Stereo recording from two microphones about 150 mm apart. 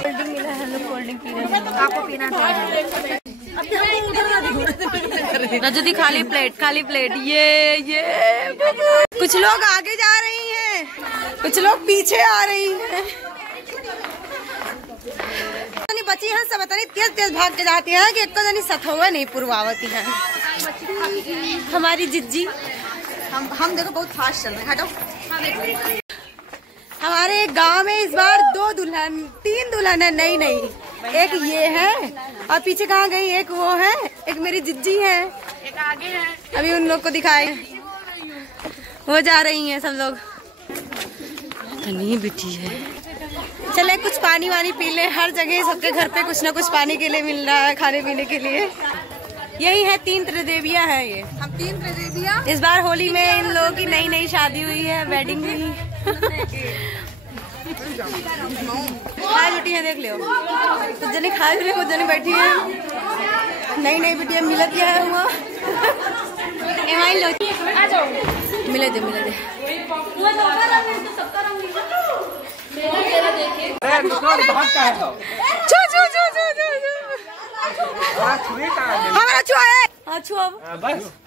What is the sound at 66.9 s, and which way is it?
A child's voice, centre (ahead or behind).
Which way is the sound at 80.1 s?
15° right (ahead or behind).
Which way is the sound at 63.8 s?
15° right (ahead or behind).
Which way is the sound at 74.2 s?
5° left (ahead or behind).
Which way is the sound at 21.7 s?
5° right (ahead or behind).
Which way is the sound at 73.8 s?
Centre (ahead or behind).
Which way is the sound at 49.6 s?
10° right (ahead or behind).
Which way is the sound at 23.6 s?
20° left (ahead or behind).